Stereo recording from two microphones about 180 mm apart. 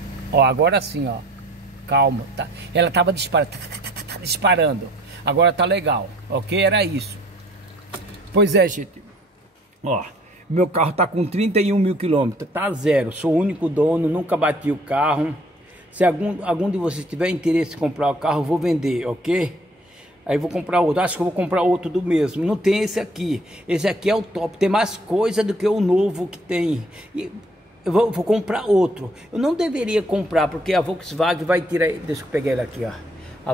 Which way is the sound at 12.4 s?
10° right (ahead or behind).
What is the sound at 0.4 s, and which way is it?
Speech, 70° right (ahead or behind).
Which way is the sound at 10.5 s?
40° right (ahead or behind).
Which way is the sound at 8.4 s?
70° right (ahead or behind).